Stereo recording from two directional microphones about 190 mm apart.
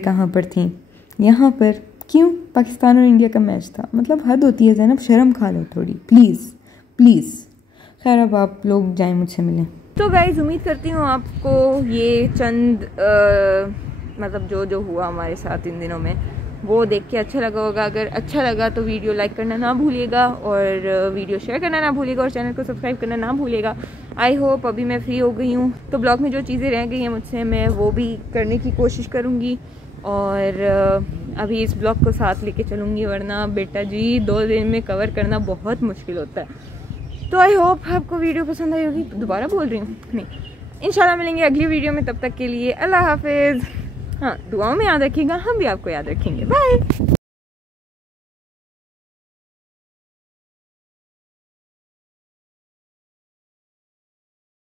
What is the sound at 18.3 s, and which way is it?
A woman's voice, centre (ahead or behind).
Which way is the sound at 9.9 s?
10° right (ahead or behind).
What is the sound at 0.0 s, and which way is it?
A woman's voice, 15° left (ahead or behind).